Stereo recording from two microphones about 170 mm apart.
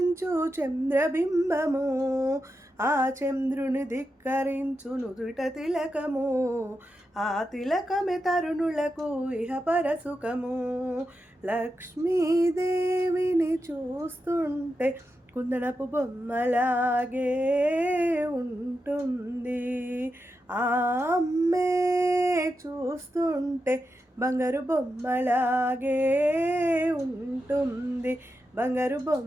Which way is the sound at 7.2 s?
Centre (ahead or behind).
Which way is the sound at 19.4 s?
10° right (ahead or behind).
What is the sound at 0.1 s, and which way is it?
Speech, 15° right (ahead or behind).